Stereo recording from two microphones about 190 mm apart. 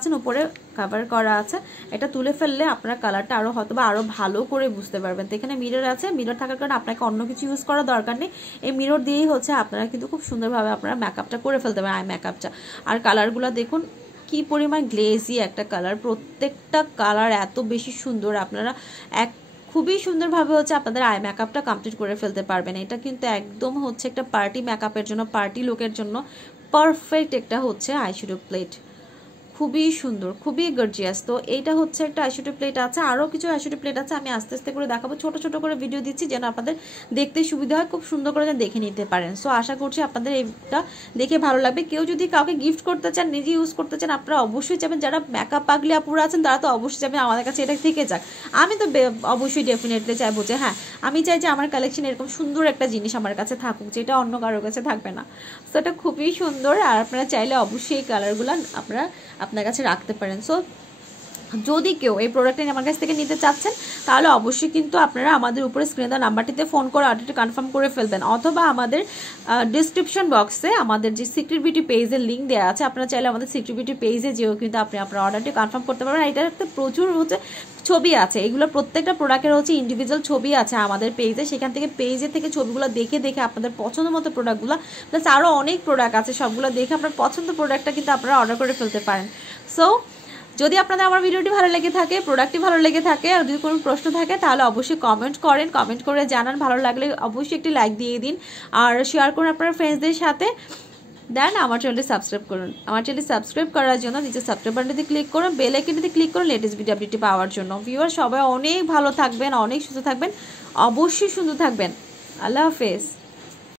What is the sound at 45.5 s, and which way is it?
A woman's voice, 5° left (ahead or behind).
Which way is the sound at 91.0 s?
Centre (ahead or behind).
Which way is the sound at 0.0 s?
10° left (ahead or behind).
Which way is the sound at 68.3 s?
5° left (ahead or behind).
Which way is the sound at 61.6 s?
5° left (ahead or behind).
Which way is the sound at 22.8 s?
5° left (ahead or behind).